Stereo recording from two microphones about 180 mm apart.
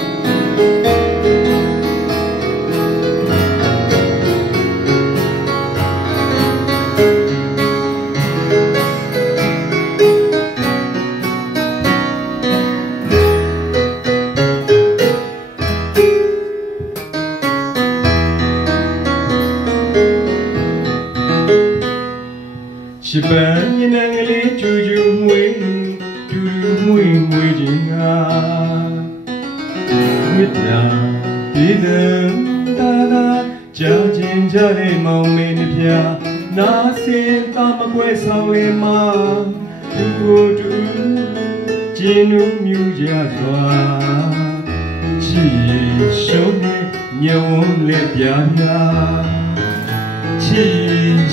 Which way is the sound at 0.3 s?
25° right (ahead or behind).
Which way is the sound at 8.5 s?
20° right (ahead or behind).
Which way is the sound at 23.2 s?
45° right (ahead or behind).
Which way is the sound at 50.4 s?
40° right (ahead or behind).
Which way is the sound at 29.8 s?
50° right (ahead or behind).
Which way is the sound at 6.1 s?
20° right (ahead or behind).